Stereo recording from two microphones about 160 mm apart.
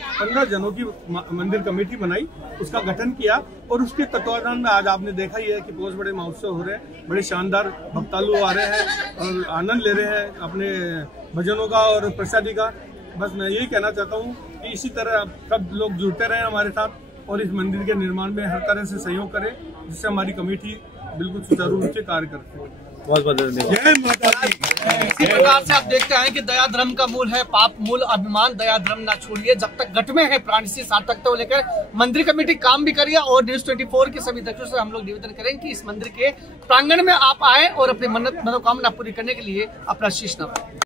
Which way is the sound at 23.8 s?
90° right.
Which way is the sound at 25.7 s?
5° right (ahead or behind).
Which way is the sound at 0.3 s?
15° right (ahead or behind).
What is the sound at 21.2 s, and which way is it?
Speech, 15° right (ahead or behind).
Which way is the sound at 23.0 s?
50° left (ahead or behind).